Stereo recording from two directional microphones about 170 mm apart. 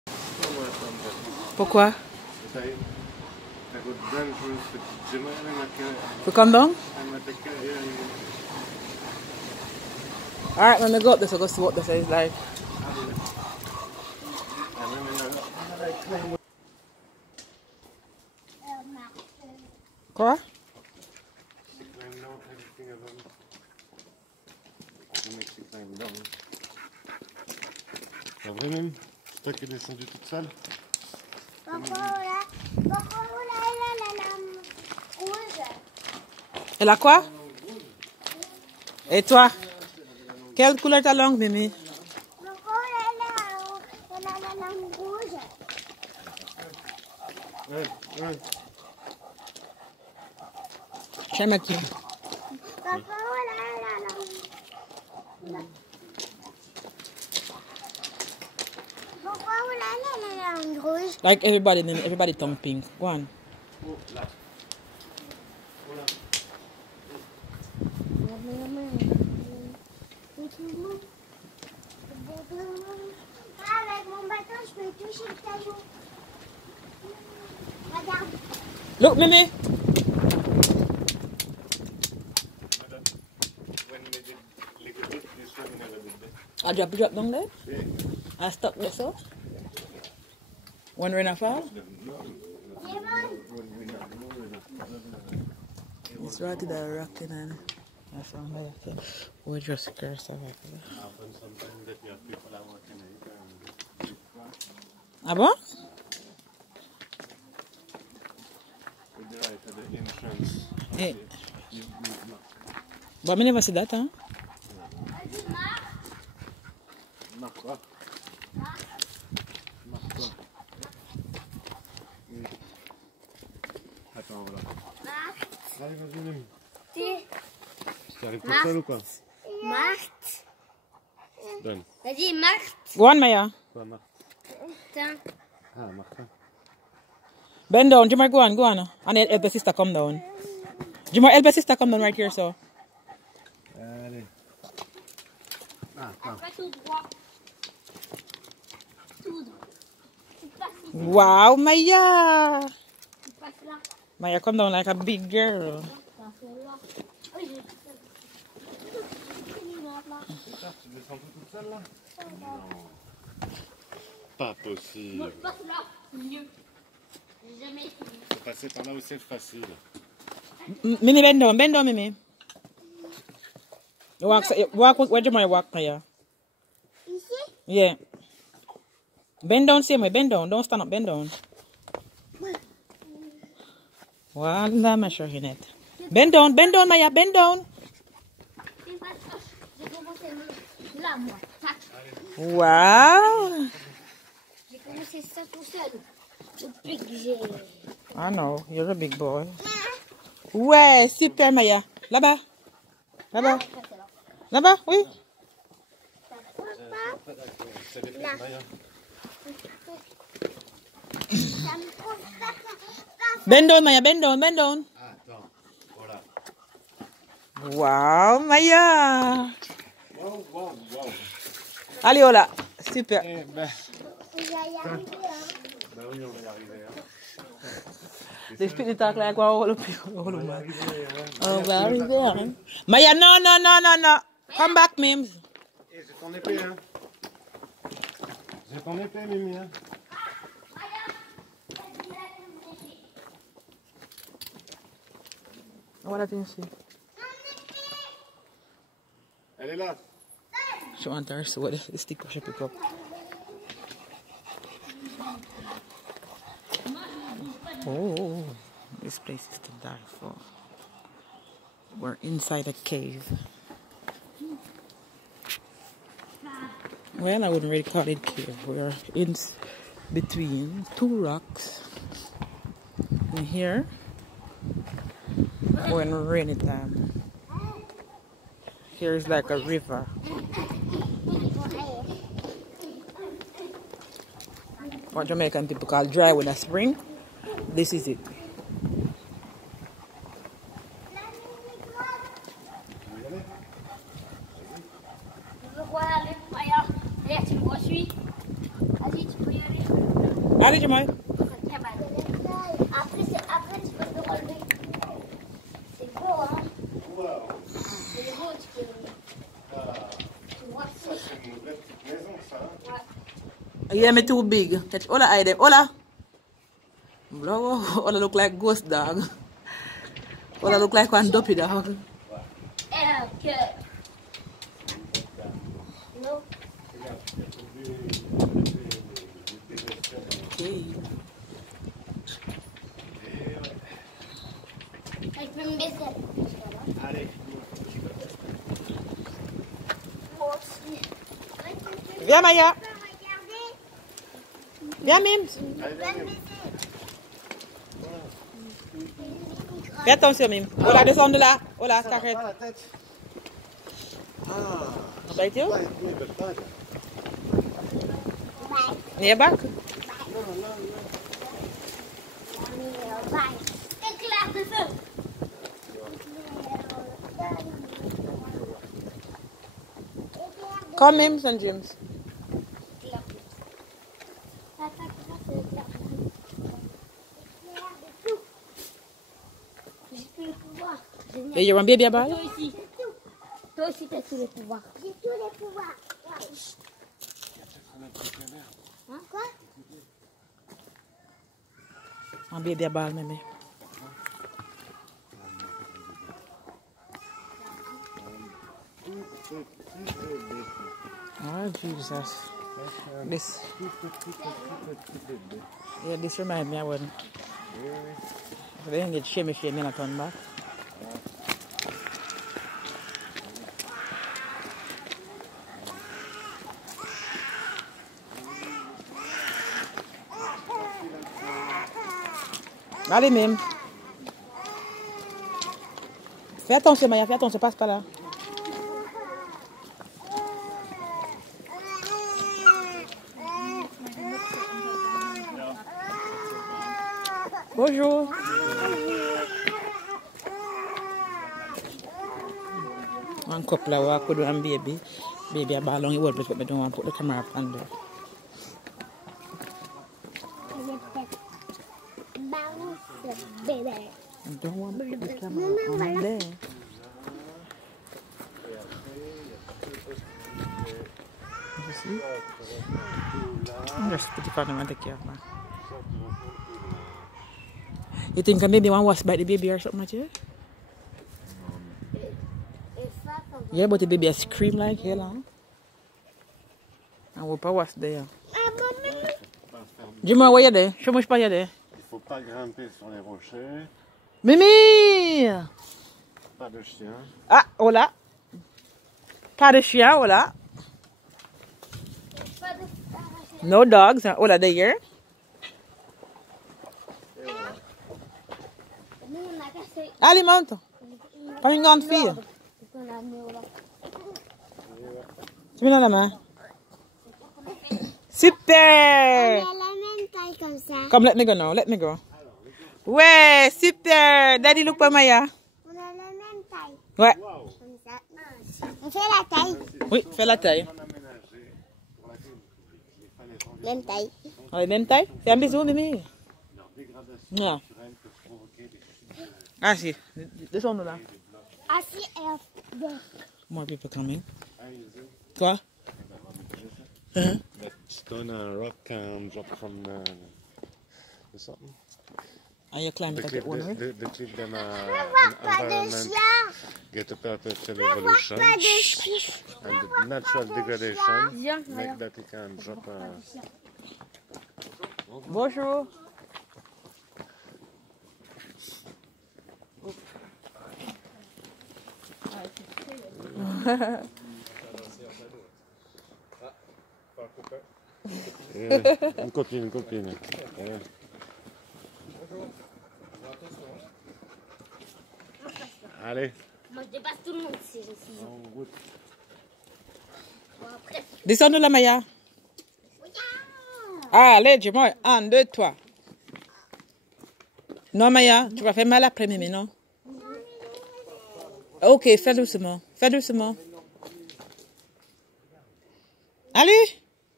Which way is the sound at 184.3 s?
30° left (ahead or behind).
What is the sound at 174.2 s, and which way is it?
A man's voice, 35° left (ahead or behind).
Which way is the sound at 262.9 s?
25° left (ahead or behind).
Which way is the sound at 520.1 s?
35° left (ahead or behind).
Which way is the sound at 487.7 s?
5° right (ahead or behind).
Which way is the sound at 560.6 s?
50° right (ahead or behind).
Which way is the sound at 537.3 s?
50° left (ahead or behind).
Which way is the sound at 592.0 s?
55° left (ahead or behind).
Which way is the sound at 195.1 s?
50° right (ahead or behind).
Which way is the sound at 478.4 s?
40° right (ahead or behind).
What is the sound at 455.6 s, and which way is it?
A child's voice, 65° right (ahead or behind).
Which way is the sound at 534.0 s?
45° left (ahead or behind).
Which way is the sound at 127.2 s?
55° right (ahead or behind).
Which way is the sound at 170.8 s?
30° left (ahead or behind).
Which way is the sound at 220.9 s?
70° right (ahead or behind).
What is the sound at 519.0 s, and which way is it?
A child's voice, 20° left (ahead or behind).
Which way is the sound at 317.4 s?
20° left (ahead or behind).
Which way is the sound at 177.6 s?
35° left (ahead or behind).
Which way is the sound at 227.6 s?
20° left (ahead or behind).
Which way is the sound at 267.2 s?
45° left (ahead or behind).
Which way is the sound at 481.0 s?
5° left (ahead or behind).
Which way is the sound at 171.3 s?
45° left (ahead or behind).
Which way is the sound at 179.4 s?
35° left (ahead or behind).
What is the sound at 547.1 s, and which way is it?
Speech, 25° left (ahead or behind).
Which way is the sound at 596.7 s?
45° left (ahead or behind).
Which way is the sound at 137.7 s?
30° left (ahead or behind).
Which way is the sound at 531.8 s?
25° right (ahead or behind).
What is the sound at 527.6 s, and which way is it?
Speech, 35° left (ahead or behind).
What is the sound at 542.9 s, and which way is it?
Speech, 35° left (ahead or behind).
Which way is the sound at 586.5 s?
5° right (ahead or behind).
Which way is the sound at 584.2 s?
40° left (ahead or behind).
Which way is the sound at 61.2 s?
30° left (ahead or behind).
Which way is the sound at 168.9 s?
45° left (ahead or behind).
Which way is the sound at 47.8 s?
75° right (ahead or behind).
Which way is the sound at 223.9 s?
60° right (ahead or behind).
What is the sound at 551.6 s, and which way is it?
Speech, 10° left (ahead or behind).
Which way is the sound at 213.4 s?
45° left (ahead or behind).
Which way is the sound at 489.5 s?
10° left (ahead or behind).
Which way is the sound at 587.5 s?
30° right (ahead or behind).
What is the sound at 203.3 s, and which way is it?
Speech, 20° left (ahead or behind).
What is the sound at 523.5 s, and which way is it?
Speech, 25° left (ahead or behind).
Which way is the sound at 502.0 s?
20° left (ahead or behind).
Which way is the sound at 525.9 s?
30° left (ahead or behind).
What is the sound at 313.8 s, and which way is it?
Speech, 15° left (ahead or behind).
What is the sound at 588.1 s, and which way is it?
Speech, 50° left (ahead or behind).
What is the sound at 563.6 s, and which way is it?
Speech, 15° left (ahead or behind).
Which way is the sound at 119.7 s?
20° right (ahead or behind).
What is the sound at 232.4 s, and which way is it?
Speech, 45° left (ahead or behind).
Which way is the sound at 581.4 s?
55° left (ahead or behind).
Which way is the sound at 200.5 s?
20° left (ahead or behind).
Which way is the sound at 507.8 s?
20° left (ahead or behind).